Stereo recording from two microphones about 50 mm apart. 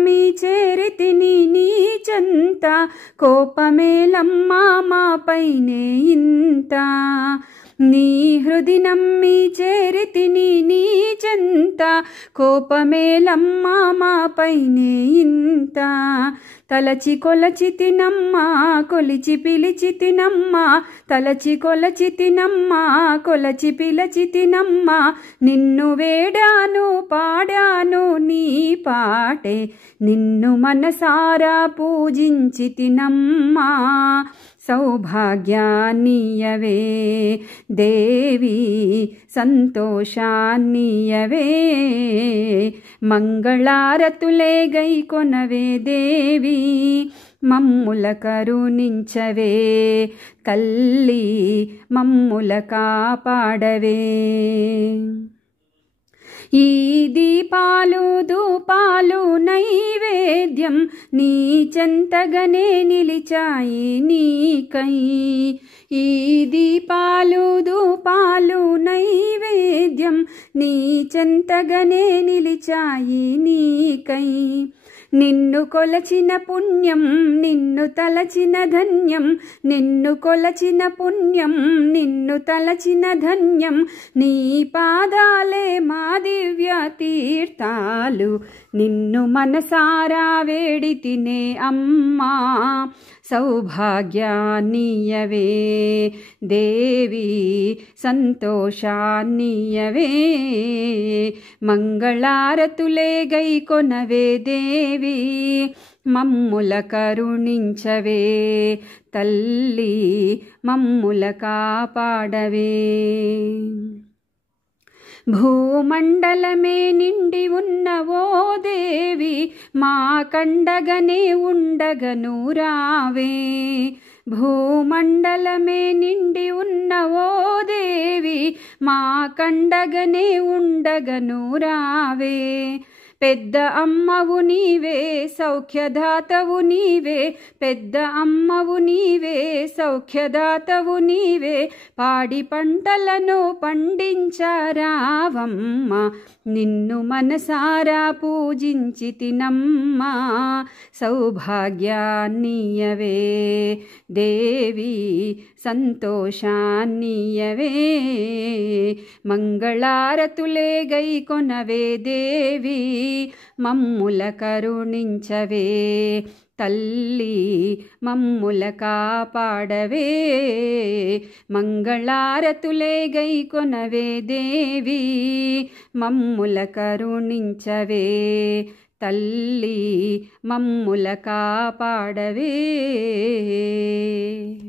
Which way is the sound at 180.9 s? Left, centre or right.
Centre.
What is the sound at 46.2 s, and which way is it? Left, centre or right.
Music, left.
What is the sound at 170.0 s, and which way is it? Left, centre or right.
Music, centre.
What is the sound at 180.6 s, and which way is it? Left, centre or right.
Speech, centre.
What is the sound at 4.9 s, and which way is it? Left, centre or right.
Humming, left.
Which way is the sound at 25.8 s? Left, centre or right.
Left.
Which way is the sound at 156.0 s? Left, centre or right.
Left.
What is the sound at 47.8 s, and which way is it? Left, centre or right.
Speech, left.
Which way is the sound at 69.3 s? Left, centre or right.
Left.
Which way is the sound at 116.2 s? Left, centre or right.
Left.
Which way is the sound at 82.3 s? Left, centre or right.
Left.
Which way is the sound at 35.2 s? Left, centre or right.
Left.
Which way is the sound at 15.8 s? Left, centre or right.
Left.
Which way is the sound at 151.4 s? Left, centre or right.
Left.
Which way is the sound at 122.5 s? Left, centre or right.
Centre.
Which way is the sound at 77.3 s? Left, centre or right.
Left.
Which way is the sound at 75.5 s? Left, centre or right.
Left.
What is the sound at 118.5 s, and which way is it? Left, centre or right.
Music, centre.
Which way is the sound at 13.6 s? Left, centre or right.
Left.